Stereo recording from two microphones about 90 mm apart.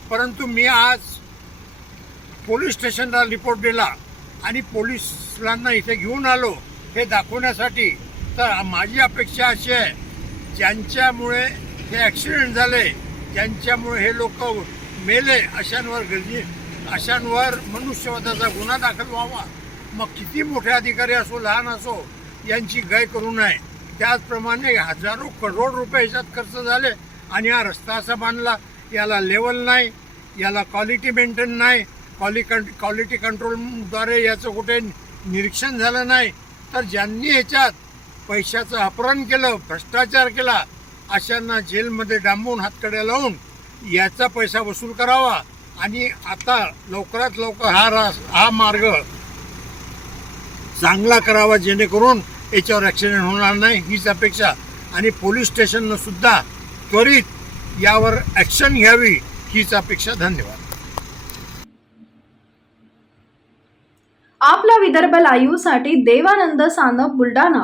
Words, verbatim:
परंतु मी आज पोलीस स्टेशनला रिपोर्ट दिला आणि पोलिसांना इथे घेऊन आलो हे दाखवण्यासाठी। तर माझी अपेक्षा अशी आहे, ज्यांच्यामुळे हे ॲक्सिडेंट झाले, ज्यांच्यामुळे हे लोक मेले, अशांवर गरजे अशांवर मनुष्यवधाचा गुन्हा दाखल व्हावा। मग किती मोठे अधिकारी असो लहान असो, यांची गय करू नये। त्याचप्रमाणे हजारो करोड रुपये ह्याच्यात खर्च झाले आणि हा रस्ता असा बांधला, याला लेवल नाही, याला क्वालिटी मेंटेन नाही, क्वालि क्वालिटी कंट्रोलद्वारे याचं कुठे निरीक्षण झालं नाही। तर ज्यांनी ह्याच्यात पैशाचं अपहरण केलं, भ्रष्टाचार केला, अशांना जेलमध्ये डांबून हातकड्या लावून याचा पैसा वसूल करावा। आणि आता लवकरात लवकर हा रास हा मार्ग चांगला करावा, जेणेकरून याच्यावर ॲक्सिडेंट होणार नाही, हीच अपेक्षा। आणि पोलीस स्टेशननं सुद्धा त्वरित यावर ॲक्शन घ्यावी, हीच अपेक्षा। धन्यवाद। आपला विदर्भ लाईव्हसाठी देवानंद सानप, बुलढाणा।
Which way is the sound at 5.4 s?
15° left (ahead or behind).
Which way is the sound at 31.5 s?
15° left (ahead or behind).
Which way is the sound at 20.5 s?
15° left (ahead or behind).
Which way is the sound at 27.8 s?
20° left (ahead or behind).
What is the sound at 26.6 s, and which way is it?
Speech, 35° right (ahead or behind).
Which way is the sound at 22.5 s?
40° right (ahead or behind).